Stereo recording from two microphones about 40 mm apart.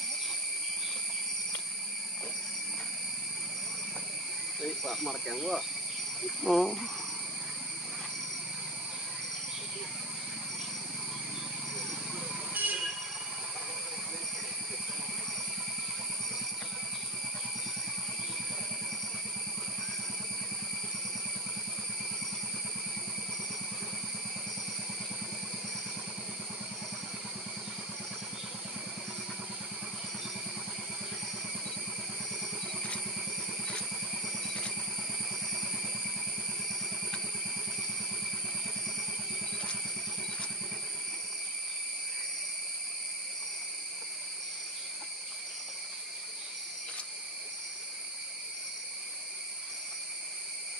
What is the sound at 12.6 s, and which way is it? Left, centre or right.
Train, right.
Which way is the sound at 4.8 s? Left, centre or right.
Centre.